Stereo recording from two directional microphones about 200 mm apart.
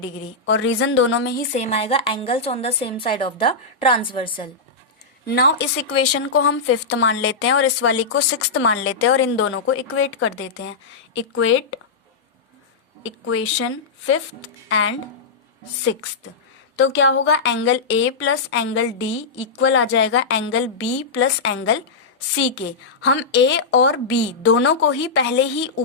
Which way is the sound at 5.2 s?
60° left (ahead or behind).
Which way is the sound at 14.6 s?
75° left (ahead or behind).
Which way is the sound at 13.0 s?
80° left.